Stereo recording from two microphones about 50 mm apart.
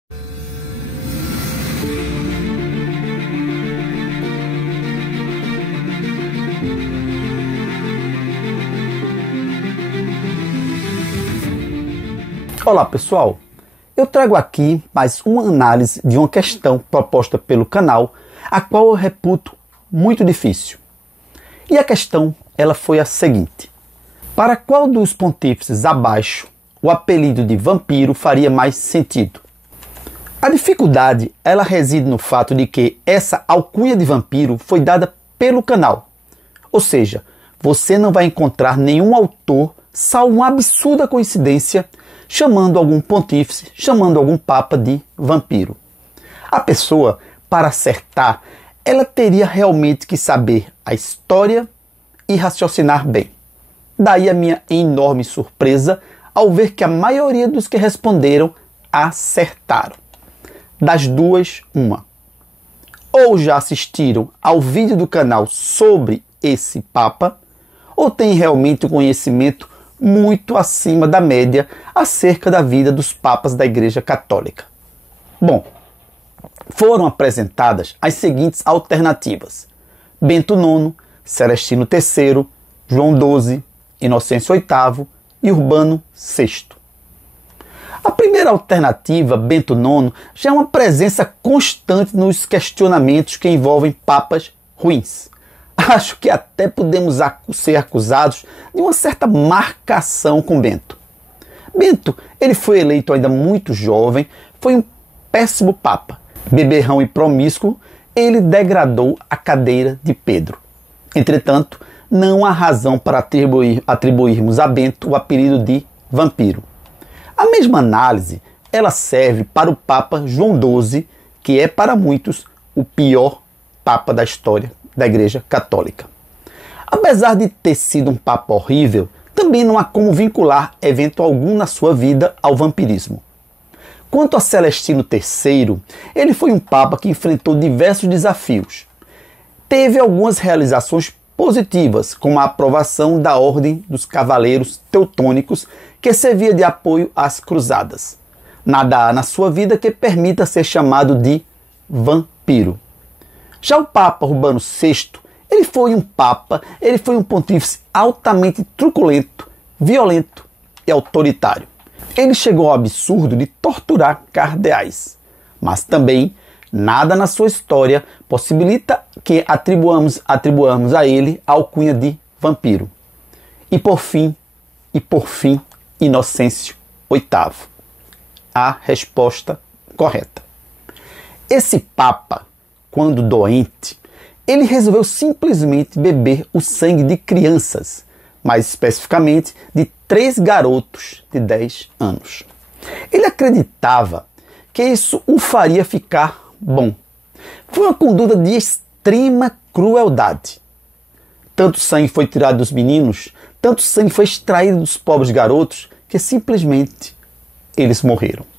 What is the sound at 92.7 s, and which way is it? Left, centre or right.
Speech, centre.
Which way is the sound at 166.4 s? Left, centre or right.
Centre.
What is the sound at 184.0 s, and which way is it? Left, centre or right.
Speech, centre.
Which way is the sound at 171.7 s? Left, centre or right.
Centre.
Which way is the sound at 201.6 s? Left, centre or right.
Centre.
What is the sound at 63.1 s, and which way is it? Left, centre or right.
Speech, centre.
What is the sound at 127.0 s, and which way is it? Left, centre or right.
Speech, centre.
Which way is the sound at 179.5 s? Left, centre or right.
Centre.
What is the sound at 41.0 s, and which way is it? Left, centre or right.
Speech, centre.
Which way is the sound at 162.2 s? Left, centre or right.
Centre.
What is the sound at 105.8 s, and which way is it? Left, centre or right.
Speech, centre.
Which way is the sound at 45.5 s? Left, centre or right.
Centre.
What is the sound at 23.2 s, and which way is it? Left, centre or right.
Speech, centre.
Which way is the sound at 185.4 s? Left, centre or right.
Centre.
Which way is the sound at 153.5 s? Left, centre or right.
Centre.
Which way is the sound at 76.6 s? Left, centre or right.
Centre.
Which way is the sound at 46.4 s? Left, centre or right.
Centre.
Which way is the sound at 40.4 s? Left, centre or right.
Right.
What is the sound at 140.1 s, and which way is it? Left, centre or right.
Speech, centre.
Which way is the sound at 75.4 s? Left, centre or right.
Centre.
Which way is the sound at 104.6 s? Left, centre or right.
Centre.